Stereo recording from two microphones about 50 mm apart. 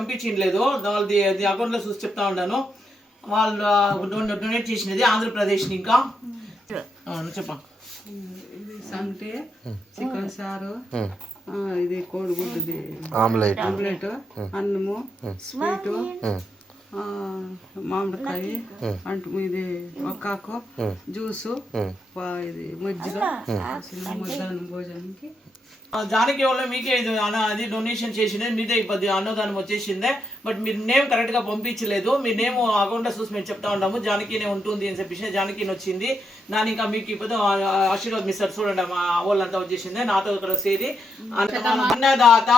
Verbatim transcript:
పంపించలేదు, వాళ్ళది అకౌంట్లో చూసి చెప్తా ఉన్నాను. వాళ్ళు డొనేట్ చేసినది ఆంధ్రప్రదేశ్. ఇంకా చెప్ప సంటే చికెన్ సారు, ఇది కోడిగుడ్డుది ఆమ్లెట్ ఆమ్లెట్ అన్నము స్వీటు మామిడికాయ అంటు ఇది ఒక్కాకు జ్యూసు ఇది మజ్జిగ మధ్యాహ్నం భోజనానికి. జానకి వాళ్ళు మీకే ఇది అది డొనేషన్ చేసిండే, మీదే ఇబ్బంది అన్నదానం వచ్చేసిందే. బట్ మీరు నేమ్ కరెక్ట్గా పంపించలేదు. మీ నేమ్ అకౌంట్లో చూసి మేము చెప్తా ఉన్నాము జానకినే ఉంటుంది అని చెప్పేసి జానకిని వచ్చింది. దాని ఇంకా మీకు ఇప్పుడు ఆశీర్వాద్ మిస్టర్ చూడండి మా వాళ్ళంతా వచ్చేసిందే నాతో ఇక్కడ సేరి అన్నదాత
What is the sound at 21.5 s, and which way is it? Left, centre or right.
Speech, centre.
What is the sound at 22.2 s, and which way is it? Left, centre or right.
Speech, left.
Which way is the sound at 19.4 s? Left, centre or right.
Left.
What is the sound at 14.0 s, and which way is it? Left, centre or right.
Speech, centre.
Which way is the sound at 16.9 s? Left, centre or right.
Centre.